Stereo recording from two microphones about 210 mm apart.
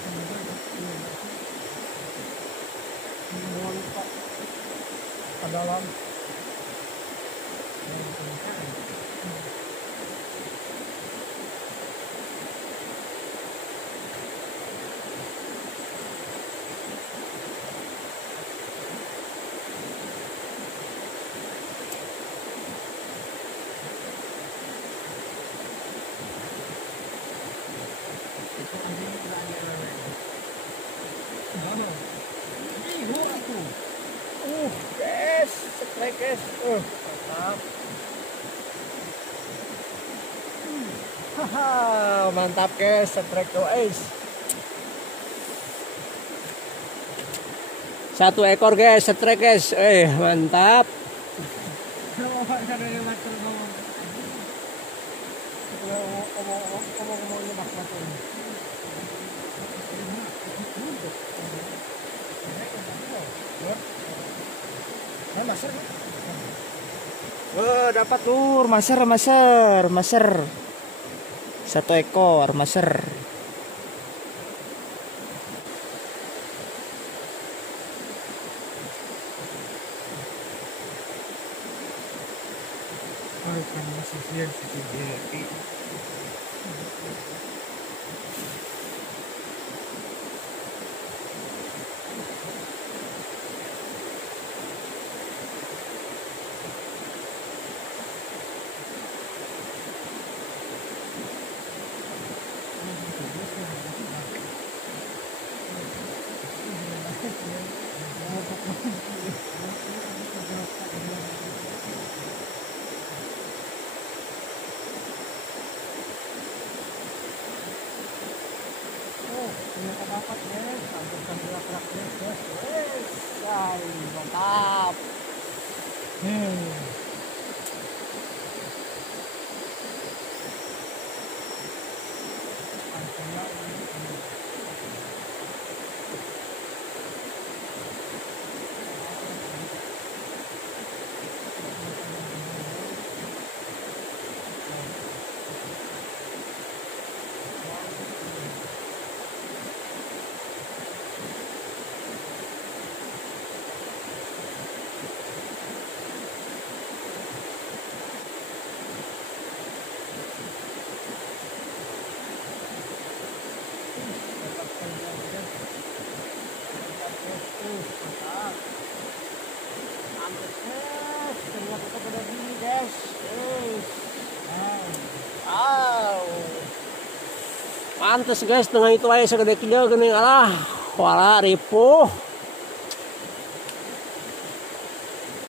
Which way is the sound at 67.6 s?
45° left (ahead or behind).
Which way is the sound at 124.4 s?
30° left (ahead or behind).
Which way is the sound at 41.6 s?
25° left (ahead or behind).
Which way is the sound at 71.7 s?
40° left (ahead or behind).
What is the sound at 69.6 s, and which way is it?
Speech, 35° left (ahead or behind).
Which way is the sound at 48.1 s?
30° left (ahead or behind).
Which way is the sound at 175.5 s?
25° left (ahead or behind).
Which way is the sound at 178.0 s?
20° left (ahead or behind).